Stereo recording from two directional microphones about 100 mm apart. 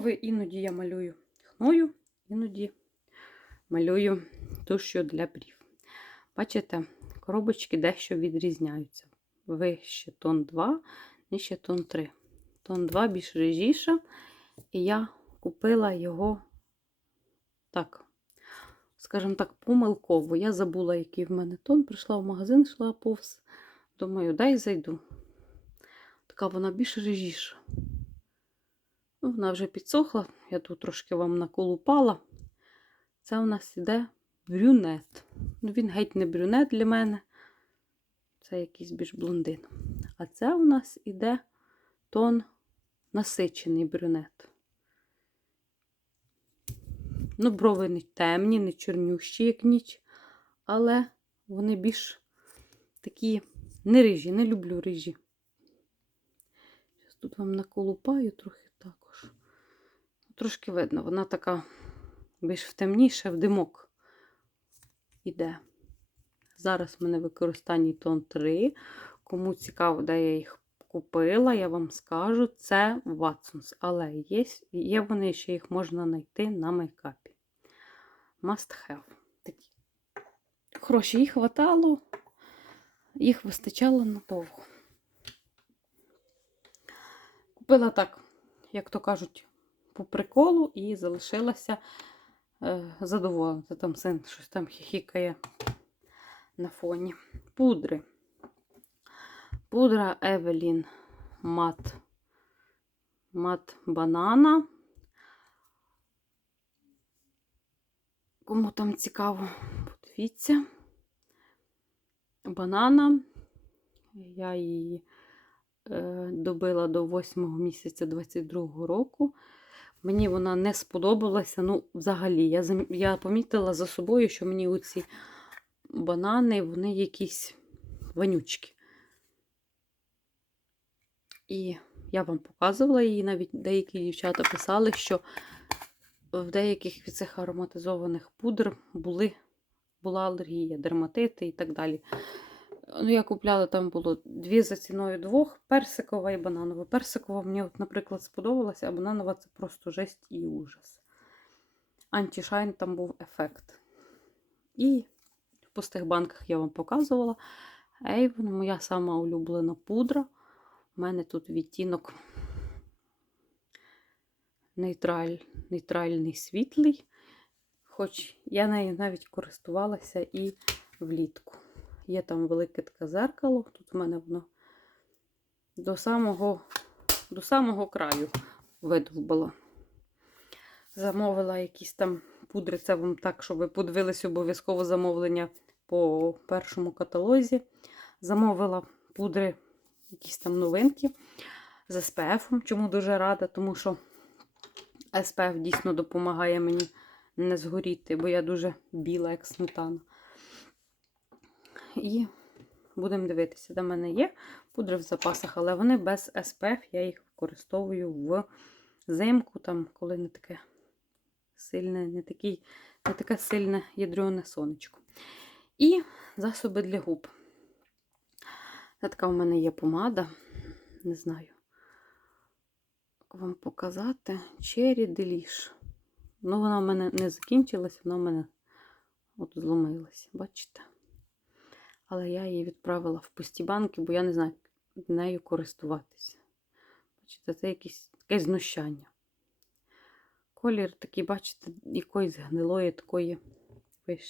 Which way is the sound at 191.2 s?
Centre (ahead or behind).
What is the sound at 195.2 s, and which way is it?
Speech, 15° left (ahead or behind).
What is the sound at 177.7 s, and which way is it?
Speech, 5° left (ahead or behind).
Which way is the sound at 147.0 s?
Centre (ahead or behind).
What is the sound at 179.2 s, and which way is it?
Speech, 25° right (ahead or behind).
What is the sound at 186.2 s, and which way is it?
Speech, 30° left (ahead or behind).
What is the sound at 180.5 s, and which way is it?
Whispering, centre (ahead or behind).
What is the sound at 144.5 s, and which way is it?
Speech, 5° left (ahead or behind).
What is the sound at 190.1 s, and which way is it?
Speech, 35° left (ahead or behind).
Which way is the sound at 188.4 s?
20° left (ahead or behind).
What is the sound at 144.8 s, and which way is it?
Speech, 20° left (ahead or behind).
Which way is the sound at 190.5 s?
45° left (ahead or behind).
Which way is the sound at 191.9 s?
20° left (ahead or behind).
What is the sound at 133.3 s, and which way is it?
Speech, 5° left (ahead or behind).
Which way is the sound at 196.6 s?
35° left (ahead or behind).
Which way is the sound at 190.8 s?
25° left (ahead or behind).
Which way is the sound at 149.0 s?
45° left (ahead or behind).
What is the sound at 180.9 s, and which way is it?
Speech, 15° left (ahead or behind).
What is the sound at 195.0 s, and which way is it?
Zipper, 35° left (ahead or behind).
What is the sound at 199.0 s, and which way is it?
Speech, 65° left (ahead or behind).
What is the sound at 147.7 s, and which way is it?
Speech, 25° left (ahead or behind).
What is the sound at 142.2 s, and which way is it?
Speech, 45° right (ahead or behind).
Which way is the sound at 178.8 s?
45° right (ahead or behind).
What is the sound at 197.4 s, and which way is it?
Speech, 15° left (ahead or behind).